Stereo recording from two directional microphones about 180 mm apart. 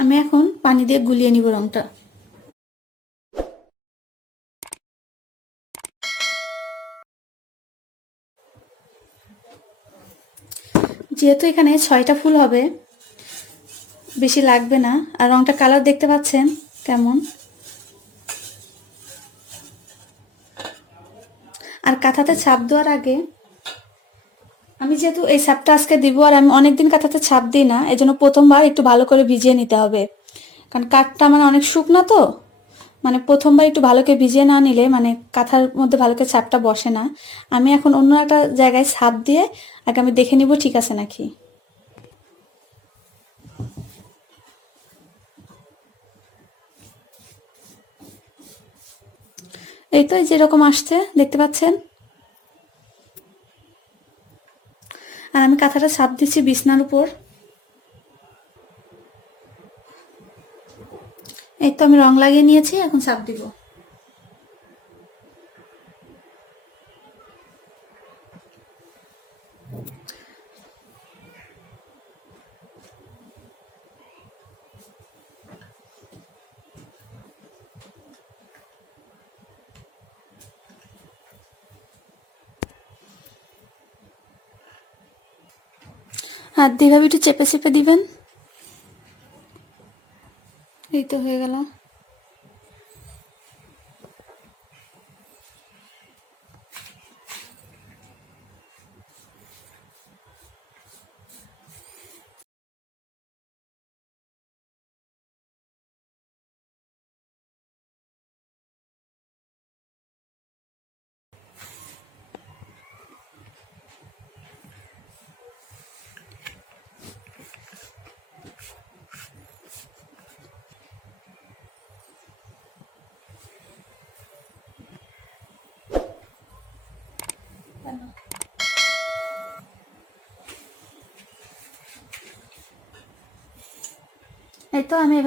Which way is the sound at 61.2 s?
50° left (ahead or behind).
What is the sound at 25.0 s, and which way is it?
A woman's voice, 50° left (ahead or behind).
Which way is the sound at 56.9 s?
65° left (ahead or behind).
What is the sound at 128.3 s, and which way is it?
Bell, centre (ahead or behind).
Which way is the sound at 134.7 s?
30° left (ahead or behind).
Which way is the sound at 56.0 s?
40° left (ahead or behind).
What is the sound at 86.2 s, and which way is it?
A woman's voice, 25° left (ahead or behind).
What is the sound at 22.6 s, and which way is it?
Speech, 50° left (ahead or behind).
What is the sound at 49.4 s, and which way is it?
A woman's voice, 35° left (ahead or behind).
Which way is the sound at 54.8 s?
45° left (ahead or behind).